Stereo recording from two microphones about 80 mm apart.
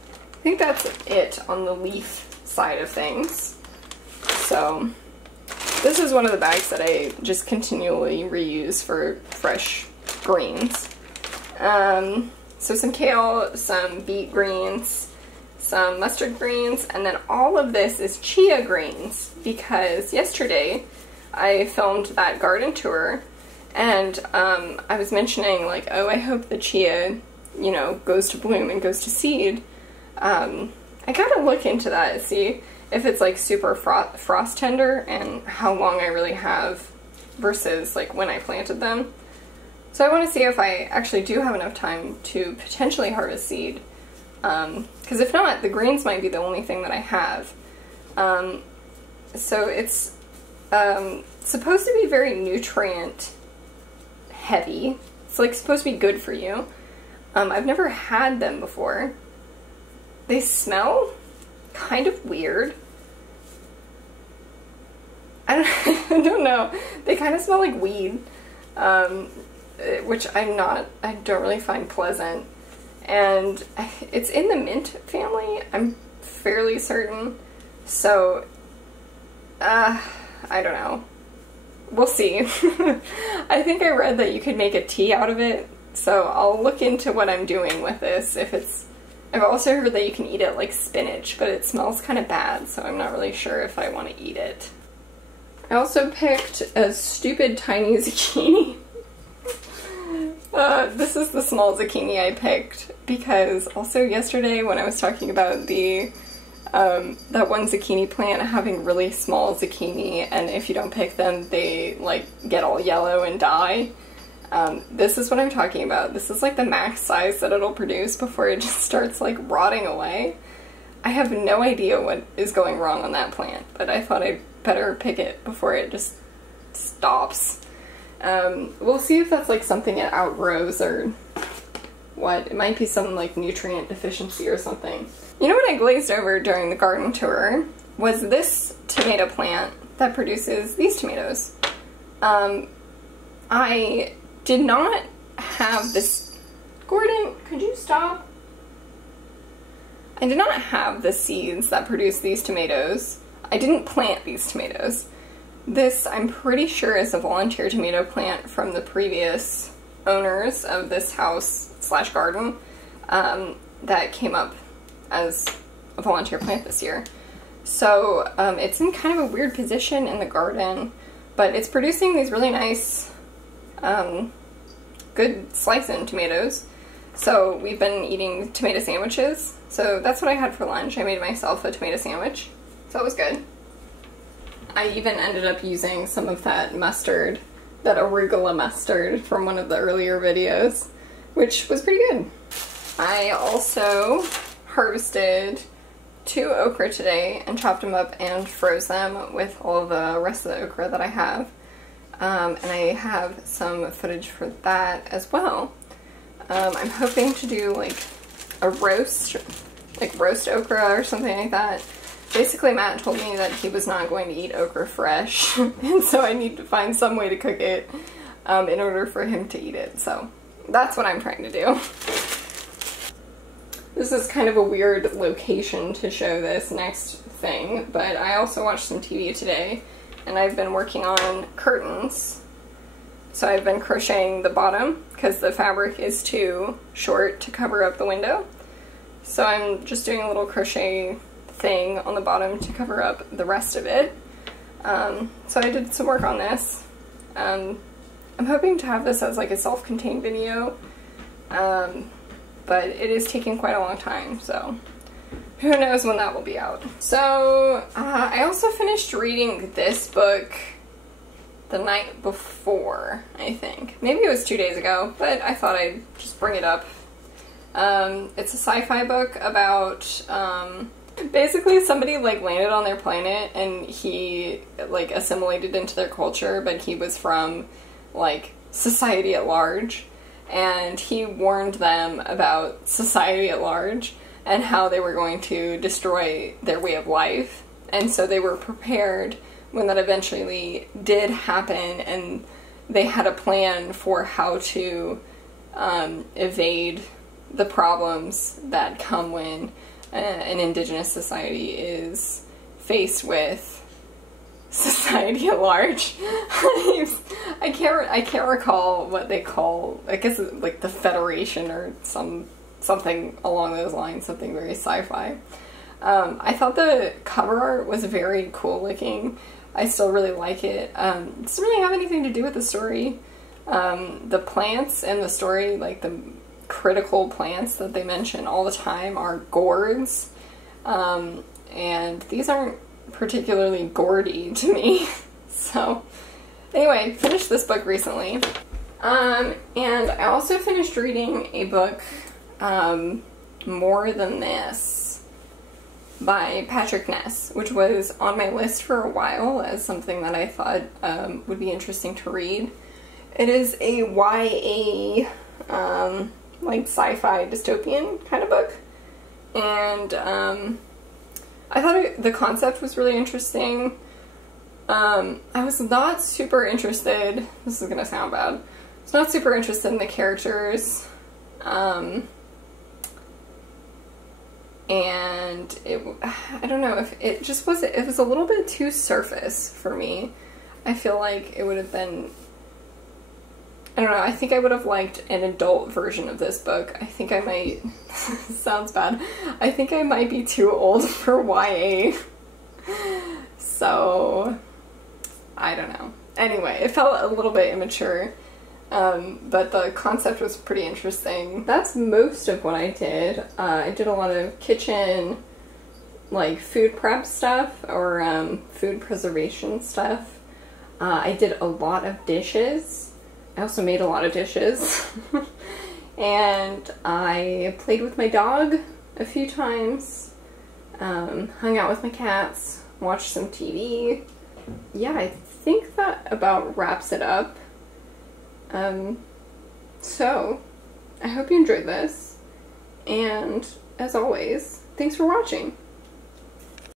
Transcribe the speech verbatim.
I think that's it on the leaf side of things. So this is one of the bags that I just continually reuse for fresh greens. Um, so some kale, some beet greens, some mustard greens, and then all of this is chia greens, because yesterday I filmed that garden tour and um, I was mentioning like, oh, I hope the chia, you know, goes to bloom and goes to seed. Um, I gotta look into that and see if it's like super fro frost tender and how long I really have versus like when I planted them. So I want to see if I actually do have enough time to potentially harvest seed. Um, because if not, the greens might be the only thing that I have. Um, so it's um, supposed to be very nutrient heavy. It's like supposed to be good for you. Um, I've never had them before. They smell kind of weird. I don't, I don't know. They kind of smell like weed, um, which I'm not, I don't really find pleasant. And it's in the mint family, I'm fairly certain. So, uh, I don't know. We'll see. I think I read that you could make a tea out of it, so I'll look into what I'm doing with this. If it's, I've also heard that you can eat it like spinach, but it smells kind of bad, so I'm not really sure if I want to eat it. I also picked a stupid tiny zucchini. Uh, this is the small zucchini I picked because also yesterday when I was talking about the um, that one zucchini plant having really small zucchini, and if you don't pick them they like get all yellow and die. Um, this is what I'm talking about. This is like the max size that it'll produce before it just starts like rotting away. I have no idea what is going wrong on that plant, but I thought I'd better pick it before it just stops. Um, we'll see if that's like something it outgrows or what. It might be some like nutrient deficiency or something. You know what I glazed over during the garden tour was this tomato plant that produces these tomatoes. Um, I did not have this... Gordon, could you stop? I did not have the seeds that produce these tomatoes. I didn't plant these tomatoes. This, I'm pretty sure, is a volunteer tomato plant from the previous owners of this house slash garden um, that came up as a volunteer plant this year. So um, it's in kind of a weird position in the garden, but it's producing these really nice, um, good slice-in tomatoes. So we've been eating tomato sandwiches. So that's what I had for lunch. I made myself a tomato sandwich. So it was good. I even ended up using some of that mustard, that arugula mustard from one of the earlier videos, which was pretty good. I also harvested two okra today and chopped them up and froze them with all the rest of the okra that I have. Um, and I have some footage for that as well. Um, I'm hoping to do like a roast, like roast okra or something like that. Basically, Matt told me that he was not going to eat okra fresh, and so I need to find some way to cook it um, in order for him to eat it. So that's what I'm trying to do. This is kind of a weird location to show this next thing, but I also watched some T V today, and I've been working on curtains So I've been crocheting the bottom because the fabric is too short to cover up the window. So I'm just doing a little crochet thing on the bottom to cover up the rest of it. Um, so I did some work on this. Um, I'm hoping to have this as like a self-contained video, um, but it is taking quite a long time, so who knows when that will be out. So uh, I also finished reading this book the night before, I think. Maybe it was two days ago, but I thought I'd just bring it up. Um, it's a sci-fi book about, um, basically somebody like landed on their planet and he like assimilated into their culture, but he was from like society at large, and he warned them about society at large and how they were going to destroy their way of life. And so they were prepared when that eventually did happen, and they had a plan for how to um, evade the problems that come when uh, an indigenous society is faced with society at large. I can't I can't recall what they call, I guess like the Federation or some something along those lines, something very sci-fi. Um, I thought the cover art was very cool looking. I still really like it. Um, it doesn't really have anything to do with the story. Um, the plants in the story, like the critical plants that they mention all the time, are gourds. Um, and these aren't particularly gourdy to me. So anyway, finished this book recently. Um, and I also finished reading a book, um, More Than This, by Patrick Ness, which was on my list for a while as something that I thought um, would be interesting to read. It is a Y A, um, like sci-fi dystopian kind of book, and um, I thought it, the concept was really interesting. Um, I was not super interested, this is gonna sound bad, I was not super interested in the characters. Um, and it, I don't know, if it just was, it was a little bit too surface for me. I feel like it would have been, I don't know, I think I would have liked an adult version of this book. I think I might, sounds bad, I think I might be too old for Y A. So, I don't know. Anyway, it felt a little bit immature, um, but the concept was pretty interesting. That's most of what I did. Uh, I did a lot of kitchen, like food prep stuff, or um, food preservation stuff. Uh, I did a lot of dishes. I also made a lot of dishes. And I played with my dog a few times, um, hung out with my cats, watched some T V. Yeah, I think that about wraps it up. Um, so, I hope you enjoyed this, and as always, thanks for watching.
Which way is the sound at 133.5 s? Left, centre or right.
Centre.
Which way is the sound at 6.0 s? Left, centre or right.
Right.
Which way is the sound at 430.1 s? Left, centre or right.
Centre.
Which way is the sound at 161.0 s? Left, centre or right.
Right.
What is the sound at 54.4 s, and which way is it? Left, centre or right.
A woman's voice, right.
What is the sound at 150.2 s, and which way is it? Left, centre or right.
Speech, right.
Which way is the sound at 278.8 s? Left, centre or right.
Right.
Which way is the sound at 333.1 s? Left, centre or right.
Right.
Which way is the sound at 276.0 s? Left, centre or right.
Right.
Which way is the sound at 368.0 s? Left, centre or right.
Right.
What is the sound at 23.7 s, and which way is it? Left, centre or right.
Speech, centre.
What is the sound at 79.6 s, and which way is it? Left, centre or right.
A woman's voice, right.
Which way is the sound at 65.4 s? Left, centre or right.
Right.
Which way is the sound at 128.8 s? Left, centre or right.
Right.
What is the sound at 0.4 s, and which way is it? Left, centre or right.
Speech, right.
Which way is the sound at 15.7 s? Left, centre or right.
Right.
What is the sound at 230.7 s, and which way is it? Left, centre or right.
Speech, right.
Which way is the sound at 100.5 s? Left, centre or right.
Right.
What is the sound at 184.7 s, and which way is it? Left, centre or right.
Speech, right.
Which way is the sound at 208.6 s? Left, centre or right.
Right.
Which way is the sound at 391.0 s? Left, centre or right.
Right.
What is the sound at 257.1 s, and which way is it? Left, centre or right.
A woman's voice, right.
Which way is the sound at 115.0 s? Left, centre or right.
Right.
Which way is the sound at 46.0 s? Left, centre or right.
Right.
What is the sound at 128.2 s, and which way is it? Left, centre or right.
A woman's voice, right.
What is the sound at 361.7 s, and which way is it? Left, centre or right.
A woman's voice, right.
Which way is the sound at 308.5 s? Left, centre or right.
Right.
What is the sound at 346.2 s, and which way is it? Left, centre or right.
A woman's voice, right.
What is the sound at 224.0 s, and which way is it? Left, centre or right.
Speech, right.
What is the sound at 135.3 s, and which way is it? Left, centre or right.
A woman's voice, right.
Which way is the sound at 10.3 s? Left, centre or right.
Right.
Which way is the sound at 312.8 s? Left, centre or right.
Right.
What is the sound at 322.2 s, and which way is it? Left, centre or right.
A woman's voice, right.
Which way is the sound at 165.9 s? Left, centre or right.
Right.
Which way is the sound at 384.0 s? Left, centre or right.
Right.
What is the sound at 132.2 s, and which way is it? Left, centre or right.
Speech, left.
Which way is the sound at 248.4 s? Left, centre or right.
Right.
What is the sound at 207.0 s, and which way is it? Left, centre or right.
Speech, centre.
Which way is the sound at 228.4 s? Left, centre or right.
Right.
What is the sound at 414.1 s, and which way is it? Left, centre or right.
A woman's voice, centre.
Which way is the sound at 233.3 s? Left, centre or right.
Right.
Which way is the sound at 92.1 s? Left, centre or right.
Right.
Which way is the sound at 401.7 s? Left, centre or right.
Right.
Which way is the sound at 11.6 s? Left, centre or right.
Right.